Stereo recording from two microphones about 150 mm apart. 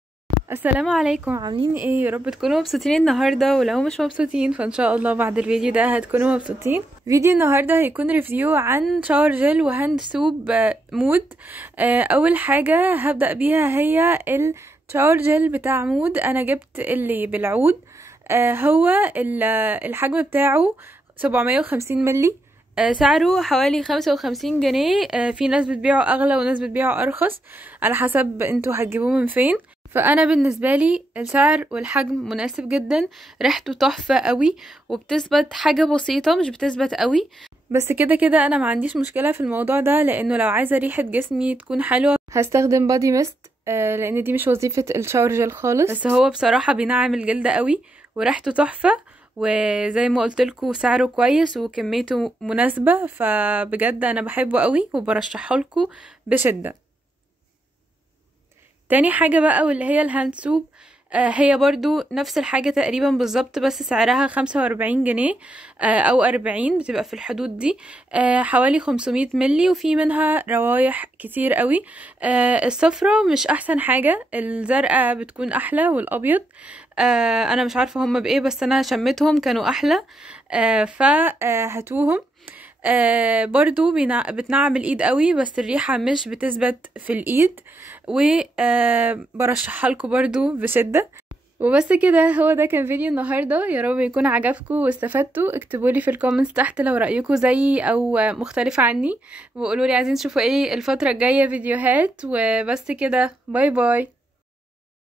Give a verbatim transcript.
السلام عليكم، عاملين ايه؟ يا رب تكونوا مبسوطين النهارده، ولو مش مبسوطين فان شاء الله بعد الفيديو ده هتكونوا مبسوطين. فيديو النهارده هيكون ريفيو عن شاور جل وهاند سوب مود. اول حاجه هبدا بيها هي الشاور جل بتاع مود. انا جبت اللي بالعود، هو الحجم بتاعه سبعمية وخمسين مللي، سعره حوالي خمسة وخمسين جنيه. في ناس بتبيعه اغلى وناس بتبيعه ارخص على حسب انتوا هتجيبوه من فين. فانا بالنسبه لي السعر والحجم مناسب جدا، ريحته تحفه قوي وبتثبت حاجه بسيطه مش بتثبت قوي، بس كده كده انا ما عنديش مشكله في الموضوع ده، لانه لو عايزه ريحه جسمي تكون حلوه هستخدم بادي ميست، آه لان دي مش وظيفه الشاور جل خالص. بس هو بصراحه بينعم الجلد قوي وريحته تحفه، وزي ما قلت لكم سعره كويس وكميته مناسبه، فبجد انا بحبه قوي وبرشحه لكم بشده. تاني حاجة بقى واللي هي الهاند سوب، آه هي برضو نفس الحاجة تقريبا بالظبط، بس سعرها خمسة واربعين جنيه آه او اربعين، بتبقى في الحدود دي. آه حوالي خمسمية مللي، وفي منها روايح كتير قوي. آه الصفرة مش احسن حاجة، الزرقاء بتكون احلى والابيض. آه انا مش عارفة هما بايه، بس انا شمتهم كانوا احلى، آه فهاتوهم. آه برضو بتنعم الايد قوي، بس الريحة مش بتثبت في الايد، وبرشحها لكم برضو بشدة. وبس كده، هو ده كان فيديو النهاردة، يا رب يكون عجبكم واستفدتوا. اكتبولي في الكومنتس تحت لو رأيكم زيي او مختلفة عني، وقولولي عايزين تشوفوا ايه الفترة الجاية فيديوهات. وبس كده، باي باي.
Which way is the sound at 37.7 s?
15° right (ahead or behind).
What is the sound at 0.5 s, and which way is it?
Speech, 10° right (ahead or behind).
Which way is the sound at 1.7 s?
15° right (ahead or behind).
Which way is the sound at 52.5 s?
10° right (ahead or behind).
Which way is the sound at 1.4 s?
30° right (ahead or behind).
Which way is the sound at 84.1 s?
10° right (ahead or behind).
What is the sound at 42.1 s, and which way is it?
Speech, 15° right (ahead or behind).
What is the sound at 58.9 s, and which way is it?
Speech, 10° right (ahead or behind).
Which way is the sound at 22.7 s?
5° right (ahead or behind).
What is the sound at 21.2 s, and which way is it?
A woman's voice, 10° right (ahead or behind).